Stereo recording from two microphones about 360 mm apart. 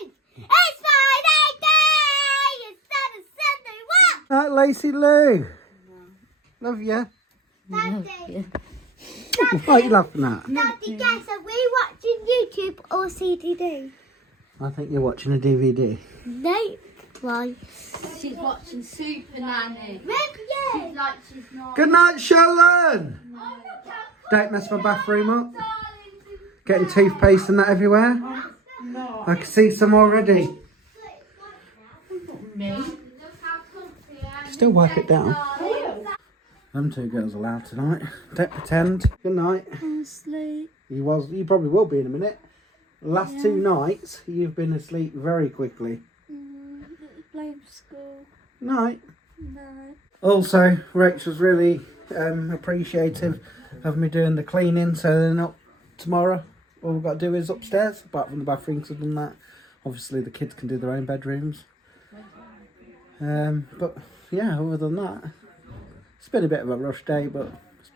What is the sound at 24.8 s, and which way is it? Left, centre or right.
Speech, right.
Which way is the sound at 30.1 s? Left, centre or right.
Centre.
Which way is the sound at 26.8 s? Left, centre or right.
Centre.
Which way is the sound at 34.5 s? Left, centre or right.
Left.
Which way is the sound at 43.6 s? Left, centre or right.
Centre.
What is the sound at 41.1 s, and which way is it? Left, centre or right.
Speech, centre.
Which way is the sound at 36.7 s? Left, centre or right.
Centre.